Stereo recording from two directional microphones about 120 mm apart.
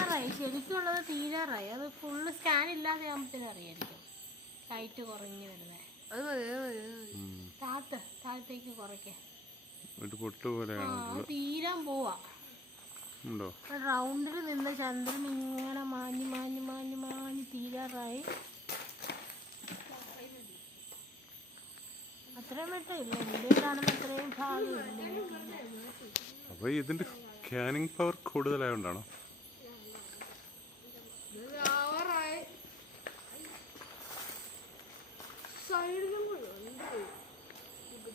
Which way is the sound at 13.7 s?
25° right (ahead or behind).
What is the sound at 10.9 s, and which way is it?
Speech, 45° right (ahead or behind).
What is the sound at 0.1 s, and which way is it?
Speech, 25° right (ahead or behind).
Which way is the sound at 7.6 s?
50° right (ahead or behind).